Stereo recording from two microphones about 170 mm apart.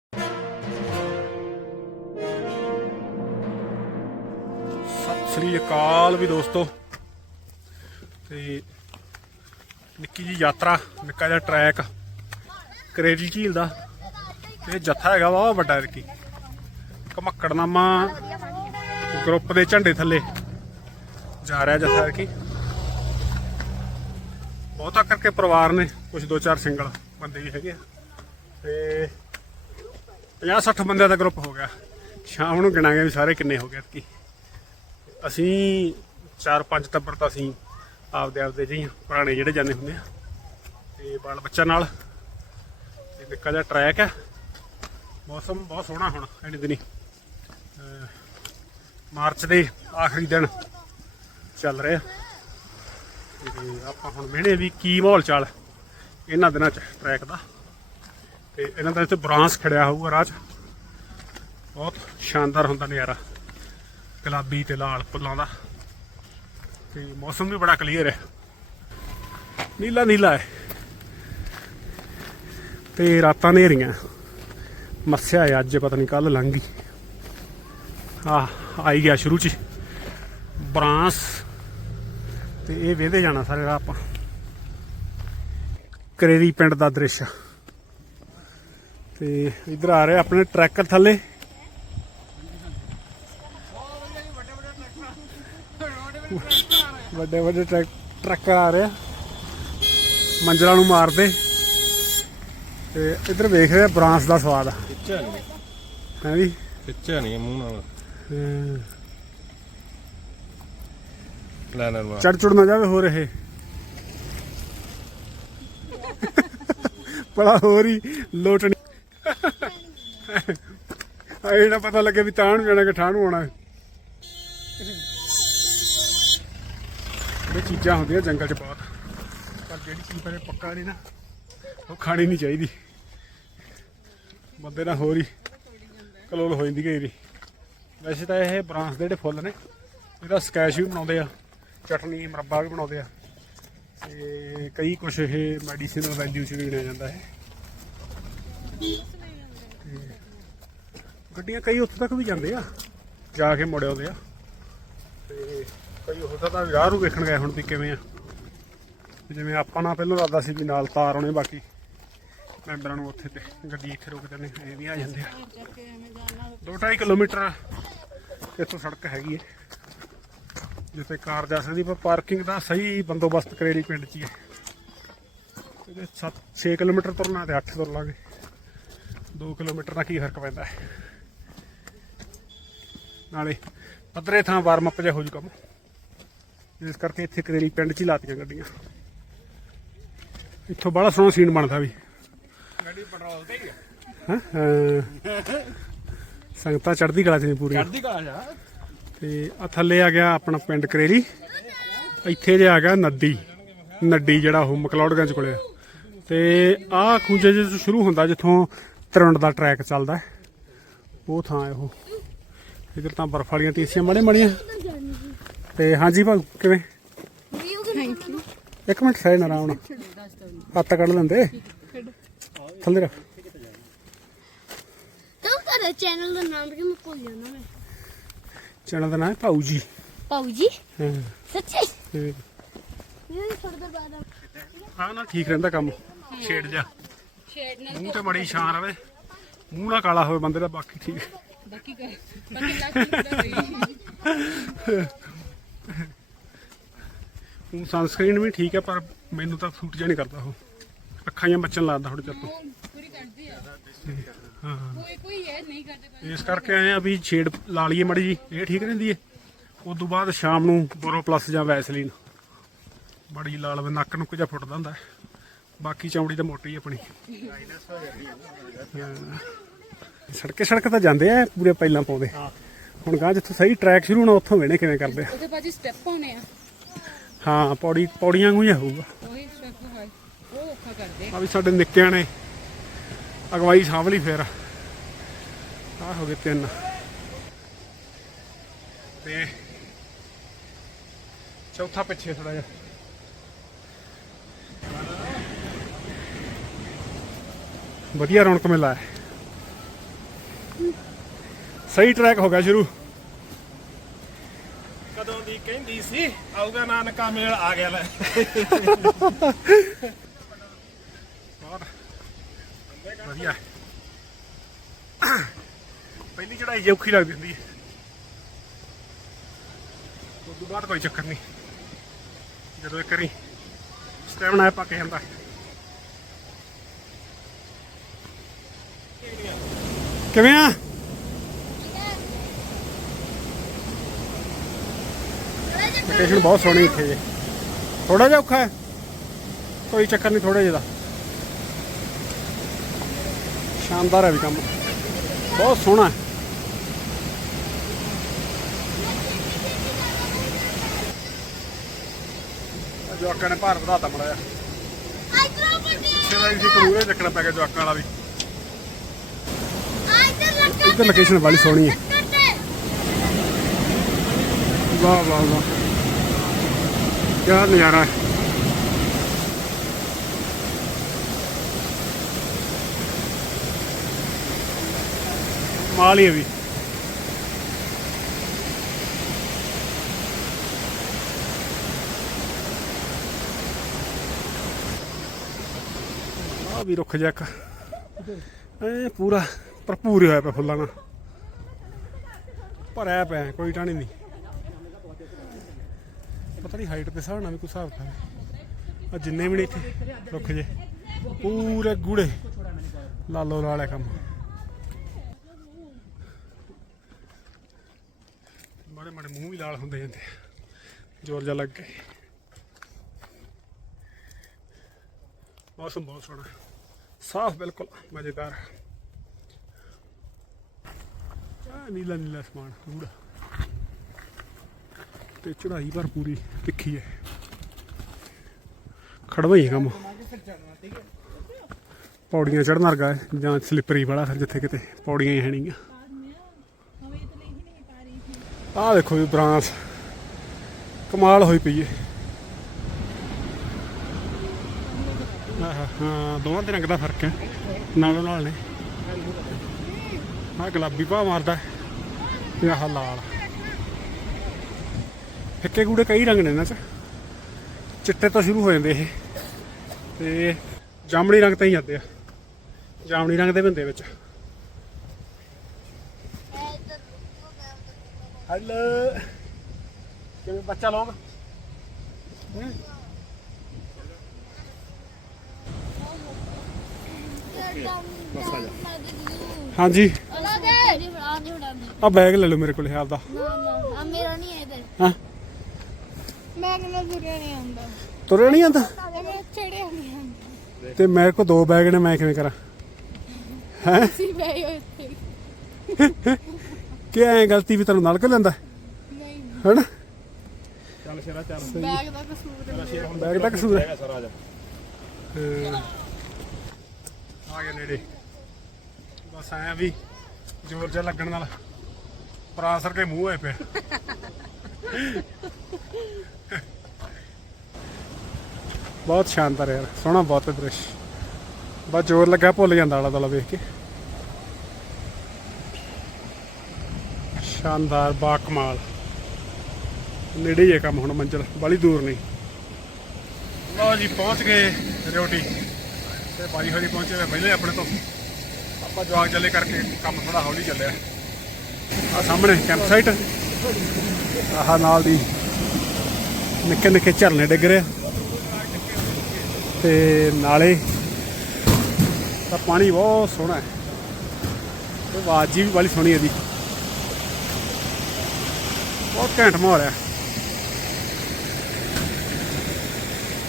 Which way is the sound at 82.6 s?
20° right (ahead or behind).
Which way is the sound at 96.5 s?
35° right (ahead or behind).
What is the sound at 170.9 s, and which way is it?
Speech, 15° right (ahead or behind).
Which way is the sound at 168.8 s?
15° right (ahead or behind).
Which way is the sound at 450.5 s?
5° right (ahead or behind).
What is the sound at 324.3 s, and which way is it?
Speech, 5° right (ahead or behind).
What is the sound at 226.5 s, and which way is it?
Speech, 85° right.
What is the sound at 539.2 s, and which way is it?
Speech, 5° left (ahead or behind).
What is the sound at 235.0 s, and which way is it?
Speech, 5° right (ahead or behind).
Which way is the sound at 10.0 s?
Centre (ahead or behind).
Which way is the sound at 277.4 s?
10° right (ahead or behind).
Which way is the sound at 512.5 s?
5° left (ahead or behind).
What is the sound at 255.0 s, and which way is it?
Speech, 90° right.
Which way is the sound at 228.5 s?
10° right (ahead or behind).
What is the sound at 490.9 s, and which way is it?
A man's voice, 15° right (ahead or behind).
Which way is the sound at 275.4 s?
75° right (ahead or behind).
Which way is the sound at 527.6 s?
Centre (ahead or behind).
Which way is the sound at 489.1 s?
40° right (ahead or behind).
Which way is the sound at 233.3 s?
10° left (ahead or behind).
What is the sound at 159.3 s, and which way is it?
Speech, 10° right (ahead or behind).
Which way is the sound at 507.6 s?
Centre (ahead or behind).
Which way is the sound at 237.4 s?
55° right (ahead or behind).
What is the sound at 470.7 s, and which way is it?
Speech, 5° left (ahead or behind).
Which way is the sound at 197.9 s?
35° right (ahead or behind).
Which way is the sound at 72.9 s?
15° right (ahead or behind).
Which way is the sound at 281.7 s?
5° right (ahead or behind).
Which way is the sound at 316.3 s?
15° right (ahead or behind).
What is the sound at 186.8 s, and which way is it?
Speech, 15° right (ahead or behind).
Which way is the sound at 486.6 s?
50° right (ahead or behind).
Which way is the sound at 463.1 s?
Centre (ahead or behind).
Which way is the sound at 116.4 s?
20° right (ahead or behind).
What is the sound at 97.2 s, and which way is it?
Speech, 20° right (ahead or behind).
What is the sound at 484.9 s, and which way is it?
Speech, 25° right (ahead or behind).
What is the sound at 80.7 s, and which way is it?
Speech, 5° right (ahead or behind).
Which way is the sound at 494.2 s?
35° right (ahead or behind).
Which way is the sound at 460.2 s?
5° right (ahead or behind).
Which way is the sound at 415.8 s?
Centre (ahead or behind).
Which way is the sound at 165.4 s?
50° right (ahead or behind).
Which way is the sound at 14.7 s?
Centre (ahead or behind).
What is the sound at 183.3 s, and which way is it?
A man's voice, 10° right (ahead or behind).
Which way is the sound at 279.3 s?
75° right (ahead or behind).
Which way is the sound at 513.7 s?
15° right (ahead or behind).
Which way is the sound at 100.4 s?
15° right (ahead or behind).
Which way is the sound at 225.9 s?
90° right.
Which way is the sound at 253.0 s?
90° right.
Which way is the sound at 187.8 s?
15° right (ahead or behind).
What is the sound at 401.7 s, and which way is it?
Speech, 5° right (ahead or behind).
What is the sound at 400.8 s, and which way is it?
Speech, 25° left (ahead or behind).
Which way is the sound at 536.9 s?
10° left (ahead or behind).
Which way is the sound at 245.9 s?
10° right (ahead or behind).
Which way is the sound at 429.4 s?
5° left (ahead or behind).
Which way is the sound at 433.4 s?
5° right (ahead or behind).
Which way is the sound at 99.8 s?
80° right.